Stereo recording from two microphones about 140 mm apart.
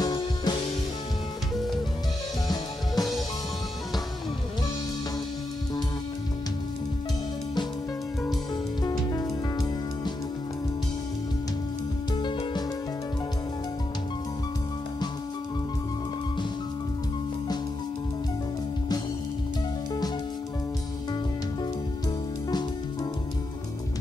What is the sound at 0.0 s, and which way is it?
Music, 30° left (ahead or behind).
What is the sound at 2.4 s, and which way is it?
Music, 30° left (ahead or behind).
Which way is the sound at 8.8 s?
25° left (ahead or behind).